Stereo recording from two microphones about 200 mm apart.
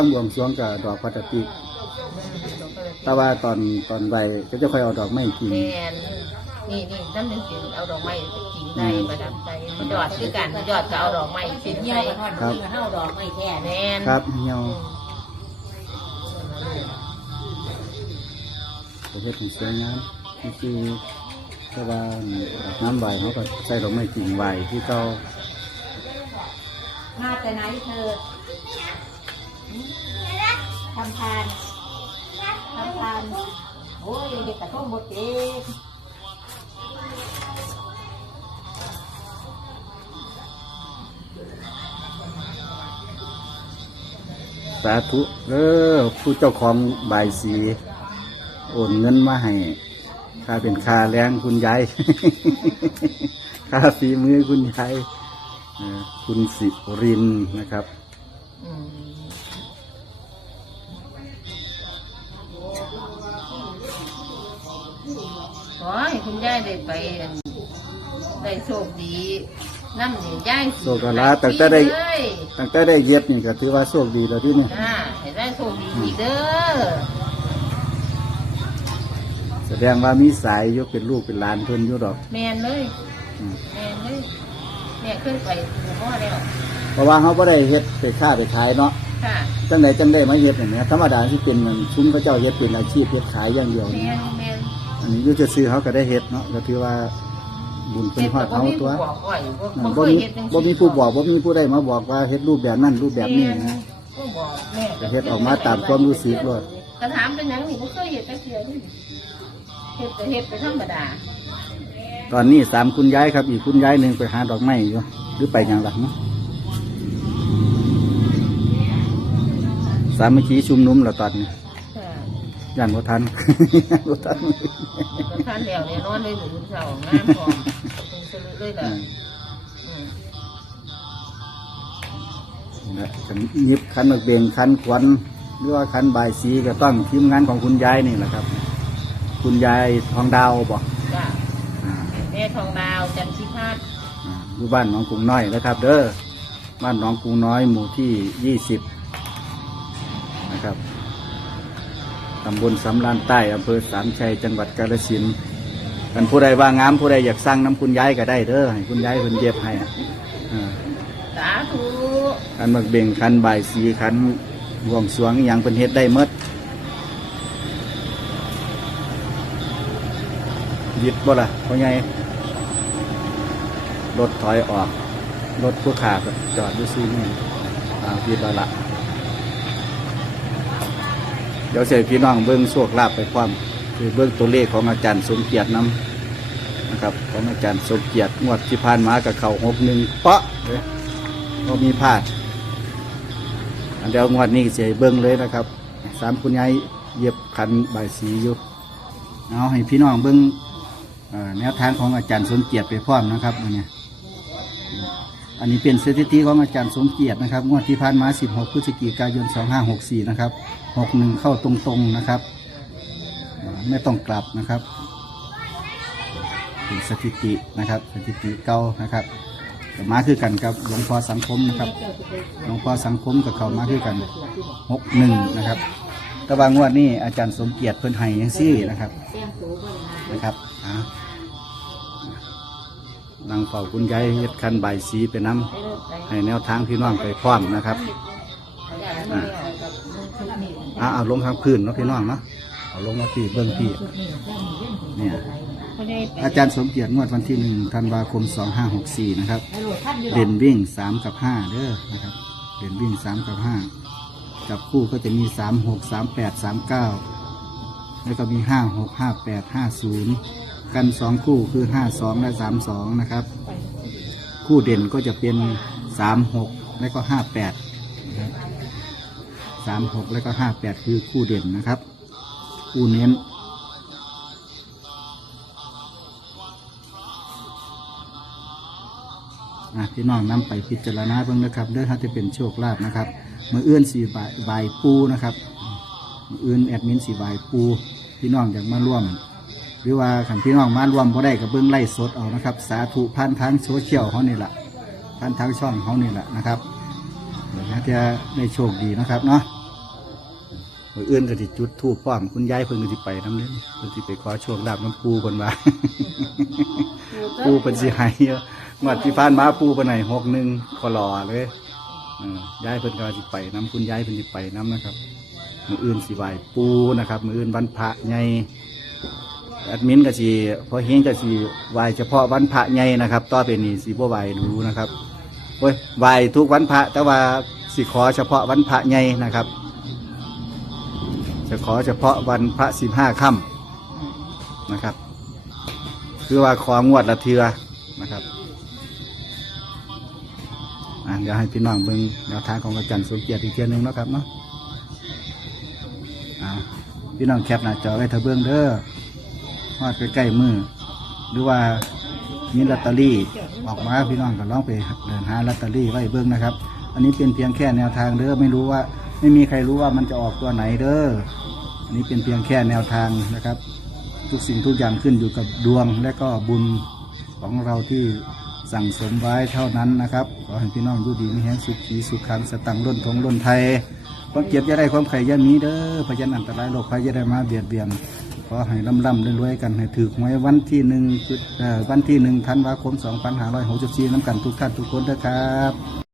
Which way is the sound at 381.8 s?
Centre (ahead or behind).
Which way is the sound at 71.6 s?
15° left (ahead or behind).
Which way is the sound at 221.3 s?
25° right (ahead or behind).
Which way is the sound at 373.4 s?
Centre (ahead or behind).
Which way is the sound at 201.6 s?
Centre (ahead or behind).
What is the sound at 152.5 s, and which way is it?
A man's voice, 5° left (ahead or behind).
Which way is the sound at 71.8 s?
Centre (ahead or behind).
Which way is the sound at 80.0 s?
15° left (ahead or behind).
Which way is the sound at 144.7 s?
5° left (ahead or behind).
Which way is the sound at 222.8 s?
Centre (ahead or behind).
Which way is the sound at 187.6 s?
Centre (ahead or behind).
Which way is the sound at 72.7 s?
15° left (ahead or behind).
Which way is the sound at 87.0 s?
20° left (ahead or behind).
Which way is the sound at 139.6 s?
10° left (ahead or behind).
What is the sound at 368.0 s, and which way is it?
Speech, 30° right (ahead or behind).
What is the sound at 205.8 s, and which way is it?
Speech, centre (ahead or behind).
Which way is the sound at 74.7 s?
Centre (ahead or behind).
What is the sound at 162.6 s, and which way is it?
A man's voice, centre (ahead or behind).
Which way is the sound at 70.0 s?
Centre (ahead or behind).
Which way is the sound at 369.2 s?
Centre (ahead or behind).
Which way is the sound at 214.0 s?
Centre (ahead or behind).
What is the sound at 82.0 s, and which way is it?
Speech, centre (ahead or behind).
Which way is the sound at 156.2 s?
5° left (ahead or behind).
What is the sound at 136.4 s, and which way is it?
Speech, 10° left (ahead or behind).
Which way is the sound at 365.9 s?
Centre (ahead or behind).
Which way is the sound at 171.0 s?
Centre (ahead or behind).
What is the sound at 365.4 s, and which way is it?
Speech, 30° right (ahead or behind).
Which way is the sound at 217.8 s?
Centre (ahead or behind).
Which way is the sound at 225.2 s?
Centre (ahead or behind).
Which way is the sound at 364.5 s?
25° right (ahead or behind).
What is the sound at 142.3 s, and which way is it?
Speech, centre (ahead or behind).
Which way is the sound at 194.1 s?
Centre (ahead or behind).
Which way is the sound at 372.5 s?
Centre (ahead or behind).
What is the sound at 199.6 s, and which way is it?
Speech, centre (ahead or behind).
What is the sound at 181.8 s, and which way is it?
Speech, centre (ahead or behind).